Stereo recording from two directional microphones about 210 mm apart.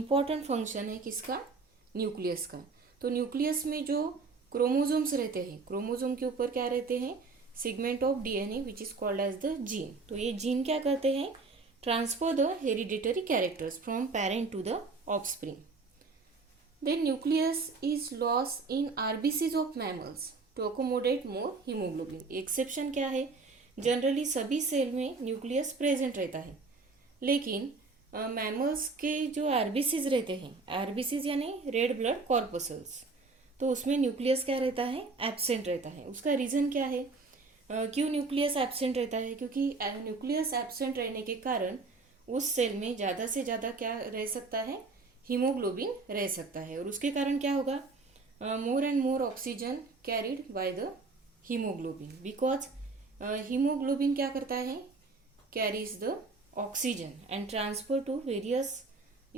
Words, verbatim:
Important function है किसका, nucleus का। तो न्यूक्लियस में जो क्रोमोसोम्स रहते हैं, क्रोमोसोम के ऊपर क्या रहते हैं, segment of DNA which is called as the gene. तो ये जीन क्या करते हैं, transfer the hereditary characters from parent to the offspring. Then nucleus is lost in RBCs of mammals to accommodate more haemoglobin. Exception क्या है, generally सभी cell में nucleus present रहता है, लेकिन मैमल्स uh, के जो आरबीसीज रहते हैं, आरबीसीज यानी रेड ब्लड कॉर्पसल्स, तो उसमें न्यूक्लियस क्या रहता है, एब्सेंट रहता है। उसका रीज़न क्या है, uh, क्यों न्यूक्लियस एब्सेंट रहता है, क्योंकि न्यूक्लियस एब्सेंट रहने के कारण उस सेल में ज़्यादा से ज़्यादा क्या रह सकता है, हीमोग्लोबिन रह सकता है, और उसके कारण क्या होगा, more and more oxygen carried by the haemoglobin, because haemoglobin क्या करता है, carries the oxygen and transfer to various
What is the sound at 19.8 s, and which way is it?
A woman's voice, 45° right (ahead or behind).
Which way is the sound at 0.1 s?
25° right (ahead or behind).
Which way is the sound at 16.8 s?
45° right (ahead or behind).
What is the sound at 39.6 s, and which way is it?
Speech, 45° right (ahead or behind).